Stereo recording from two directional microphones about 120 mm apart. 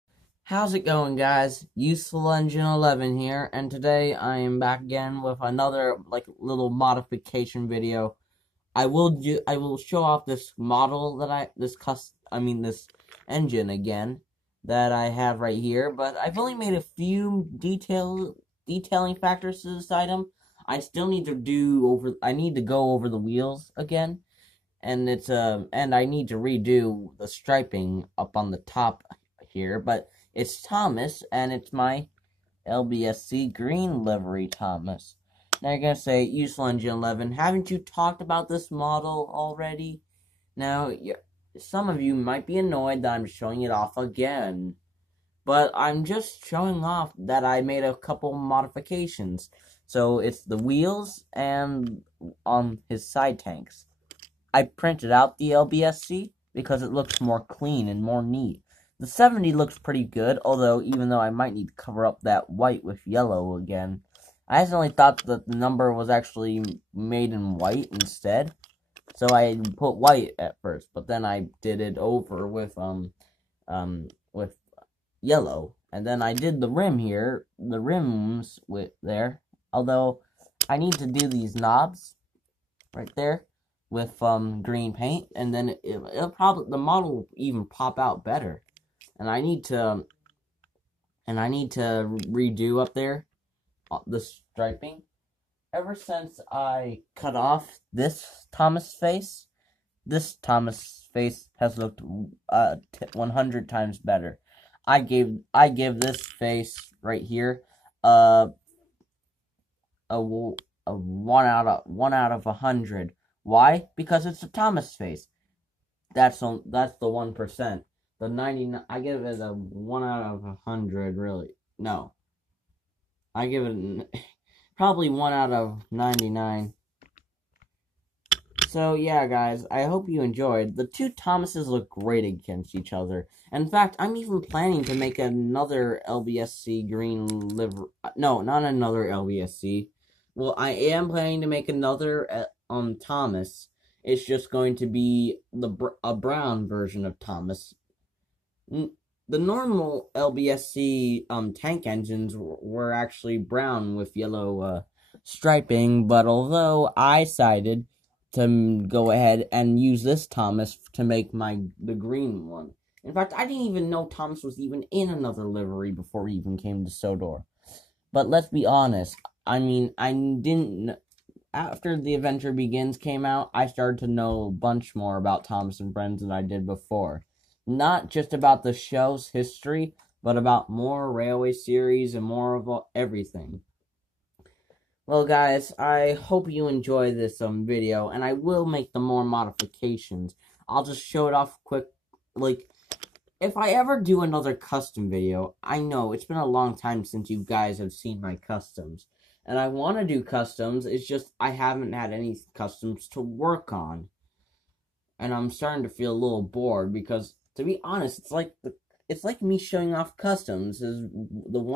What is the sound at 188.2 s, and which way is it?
Speech, 35° left (ahead or behind).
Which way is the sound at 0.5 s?
30° left (ahead or behind).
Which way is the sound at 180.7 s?
20° left (ahead or behind).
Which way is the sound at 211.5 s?
30° left (ahead or behind).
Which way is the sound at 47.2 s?
30° left (ahead or behind).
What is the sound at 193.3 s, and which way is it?
Speech, 30° left (ahead or behind).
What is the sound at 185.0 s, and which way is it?
Speech, 35° left (ahead or behind).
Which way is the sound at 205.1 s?
30° left (ahead or behind).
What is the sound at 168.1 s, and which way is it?
Speech, 5° right (ahead or behind).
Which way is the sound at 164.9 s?
30° left (ahead or behind).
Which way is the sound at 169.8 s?
5° left (ahead or behind).